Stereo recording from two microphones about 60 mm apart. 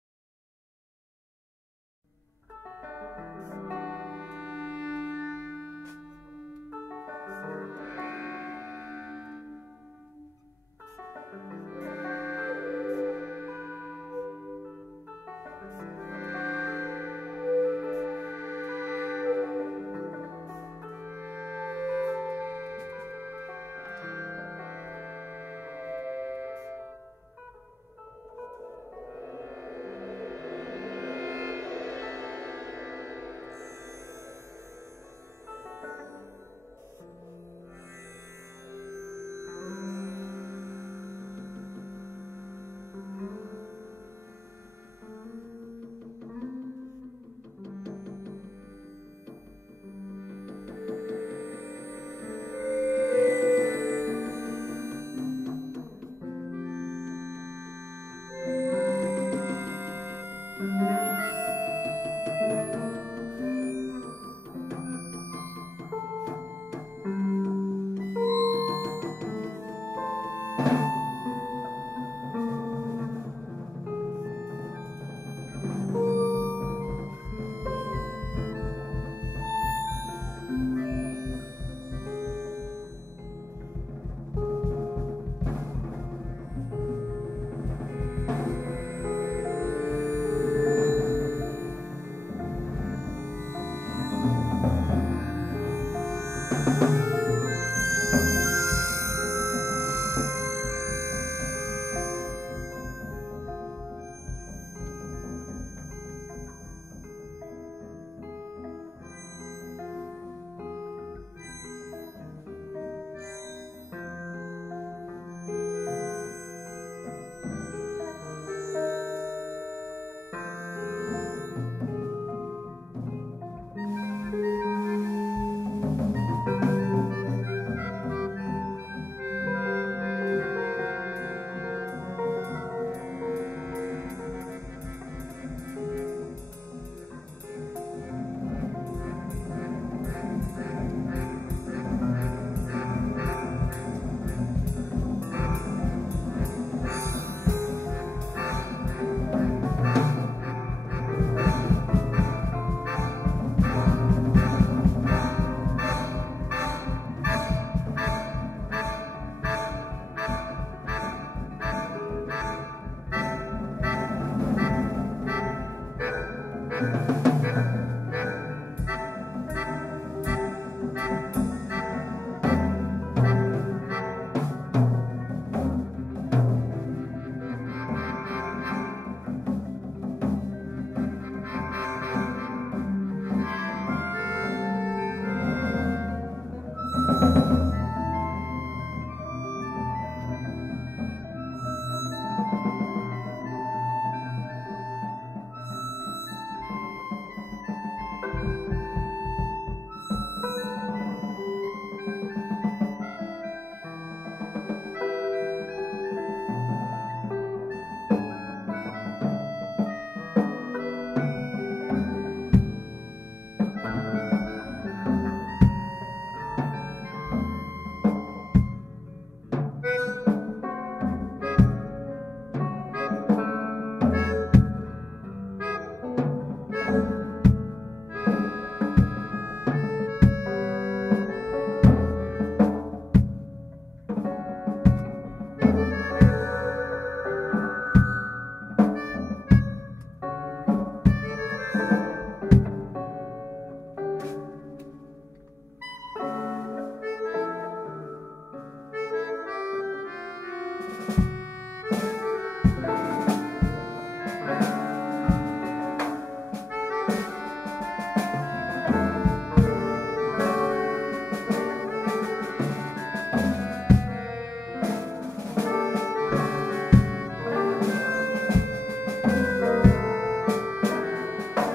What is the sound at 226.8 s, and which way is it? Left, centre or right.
Music, right.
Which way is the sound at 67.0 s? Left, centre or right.
Right.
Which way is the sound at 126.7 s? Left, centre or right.
Right.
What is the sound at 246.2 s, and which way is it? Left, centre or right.
Music, right.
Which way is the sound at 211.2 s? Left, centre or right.
Right.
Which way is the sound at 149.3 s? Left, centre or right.
Right.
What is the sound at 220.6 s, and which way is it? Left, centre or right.
Music, right.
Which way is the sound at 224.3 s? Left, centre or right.
Right.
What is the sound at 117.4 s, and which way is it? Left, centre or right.
Music, right.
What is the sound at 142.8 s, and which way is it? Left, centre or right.
Music, right.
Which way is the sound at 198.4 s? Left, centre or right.
Right.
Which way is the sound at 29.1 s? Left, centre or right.
Right.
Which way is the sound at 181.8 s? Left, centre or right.
Right.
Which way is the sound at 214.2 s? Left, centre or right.
Right.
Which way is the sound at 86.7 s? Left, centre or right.
Right.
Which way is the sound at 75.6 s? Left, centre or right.
Right.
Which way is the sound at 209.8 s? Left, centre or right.
Right.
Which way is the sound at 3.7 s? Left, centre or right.
Right.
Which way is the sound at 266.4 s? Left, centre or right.
Right.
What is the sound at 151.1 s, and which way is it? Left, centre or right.
Music, right.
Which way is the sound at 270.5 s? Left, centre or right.
Right.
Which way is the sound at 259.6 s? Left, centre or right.
Right.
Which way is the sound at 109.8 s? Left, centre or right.
Right.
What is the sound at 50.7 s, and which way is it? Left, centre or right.
Music, right.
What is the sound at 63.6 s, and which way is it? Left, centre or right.
Music, right.